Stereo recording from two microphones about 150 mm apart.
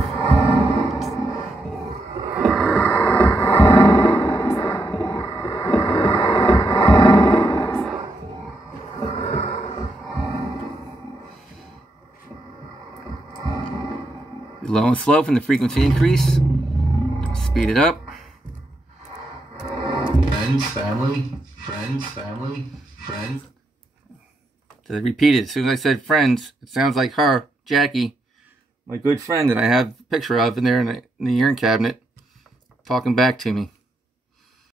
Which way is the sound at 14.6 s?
5° left (ahead or behind).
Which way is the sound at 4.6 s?
35° left (ahead or behind).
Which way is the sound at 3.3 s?
40° left (ahead or behind).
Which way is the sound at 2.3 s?
Centre (ahead or behind).